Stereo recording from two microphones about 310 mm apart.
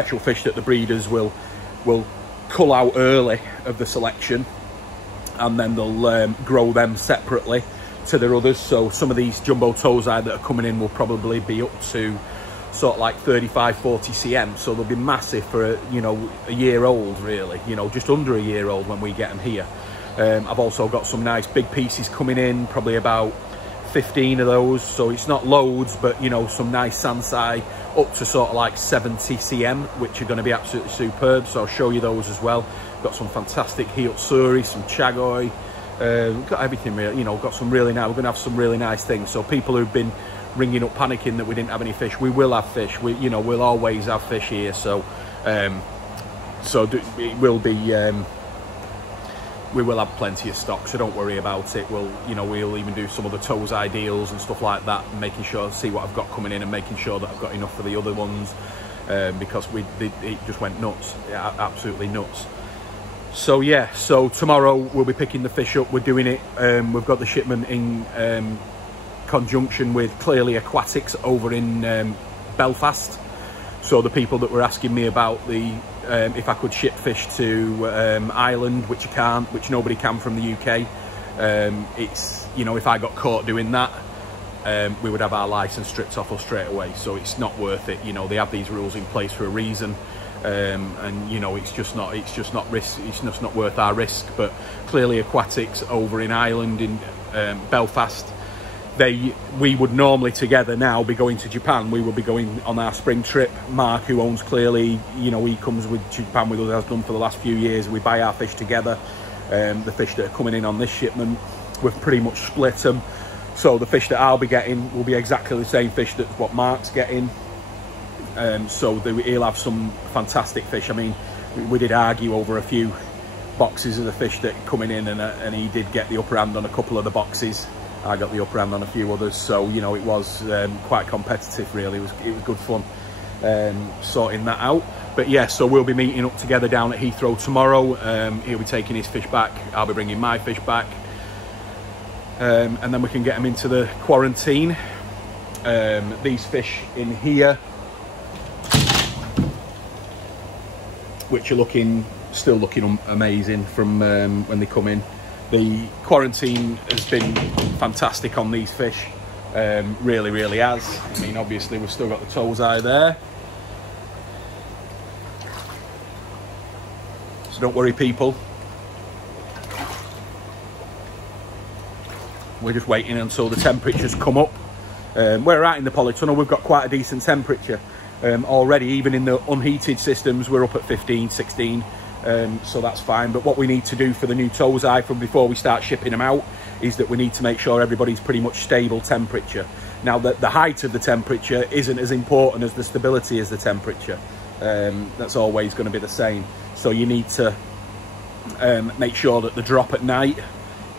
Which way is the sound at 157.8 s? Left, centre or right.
Centre.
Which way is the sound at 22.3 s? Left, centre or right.
Centre.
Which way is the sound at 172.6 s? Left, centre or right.
Centre.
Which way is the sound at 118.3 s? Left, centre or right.
Centre.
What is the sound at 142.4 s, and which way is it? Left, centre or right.
Speech, centre.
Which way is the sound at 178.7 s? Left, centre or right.
Centre.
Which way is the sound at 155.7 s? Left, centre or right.
Centre.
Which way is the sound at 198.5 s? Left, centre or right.
Centre.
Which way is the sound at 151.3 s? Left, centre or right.
Left.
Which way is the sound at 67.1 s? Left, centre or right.
Centre.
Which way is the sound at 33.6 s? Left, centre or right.
Centre.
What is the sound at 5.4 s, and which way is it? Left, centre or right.
Speech, centre.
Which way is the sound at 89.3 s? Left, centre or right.
Centre.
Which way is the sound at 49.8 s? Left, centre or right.
Centre.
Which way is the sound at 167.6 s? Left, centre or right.
Centre.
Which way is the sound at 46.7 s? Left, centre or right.
Centre.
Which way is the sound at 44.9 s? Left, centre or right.
Centre.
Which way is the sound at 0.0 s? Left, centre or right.
Centre.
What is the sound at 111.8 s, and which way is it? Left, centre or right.
Speech, centre.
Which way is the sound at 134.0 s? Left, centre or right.
Centre.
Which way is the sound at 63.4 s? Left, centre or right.
Centre.